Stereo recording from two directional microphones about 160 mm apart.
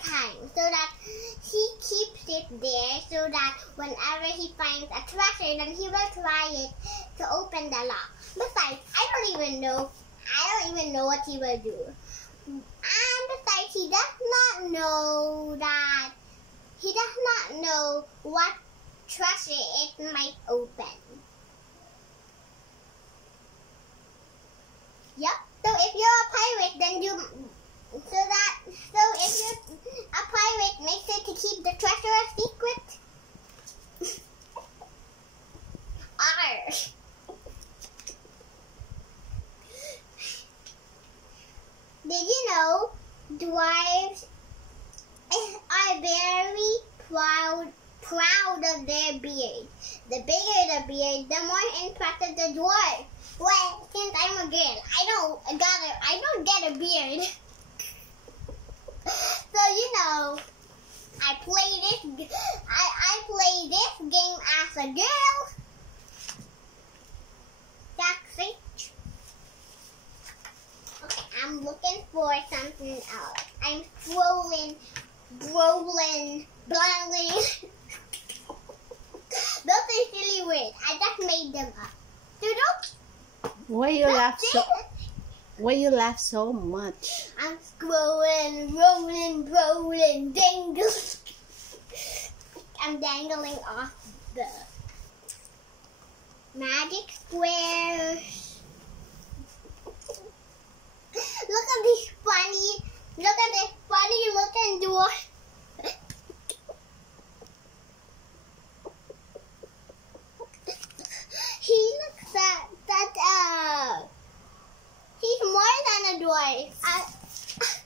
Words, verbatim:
time so that he keeps it there so that whenever he finds a treasure, then he will try it to open the lock. Besides, I don't even know, I don't even know what he will do. And besides, he does not know that, he does not know what treasure it might open. Yep. So if you're a pirate, then you, so that, so if you're a pirate, make sure to keep the treasure a secret. Arr. Did you know dwarves are very proud, proud of their beard? The bigger the beard, the more impressive the dwarf. Well, since I'm a girl, I don't got a, I don't get a beard. So you know, I play this, I I play this game as a girl. That's it. Okay, I'm looking for something else. I'm scrolling, scrolling, blindly. Those are silly words. I just made them up. So don't. Why you laugh so? Why you laugh so much? I'm scrolling, rolling, rolling, dangling. I'm dangling off the magic squares. Look at this funny. Look at this funny looking dwarf. He looks at that. Uh, he's more than a dwarf. I,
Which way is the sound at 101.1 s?
15° left (ahead or behind).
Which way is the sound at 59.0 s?
20° left (ahead or behind).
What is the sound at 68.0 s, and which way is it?
Child singing, 15° left (ahead or behind).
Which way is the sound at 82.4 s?
20° left (ahead or behind).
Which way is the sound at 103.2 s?
20° left (ahead or behind).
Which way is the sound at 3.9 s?
20° left (ahead or behind).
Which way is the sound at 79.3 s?
20° left (ahead or behind).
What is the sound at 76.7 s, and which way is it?
Child singing, 20° left (ahead or behind).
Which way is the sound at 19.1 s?
15° left (ahead or behind).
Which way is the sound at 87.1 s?
20° left (ahead or behind).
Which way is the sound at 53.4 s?
30° left (ahead or behind).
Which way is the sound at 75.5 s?
10° left (ahead or behind).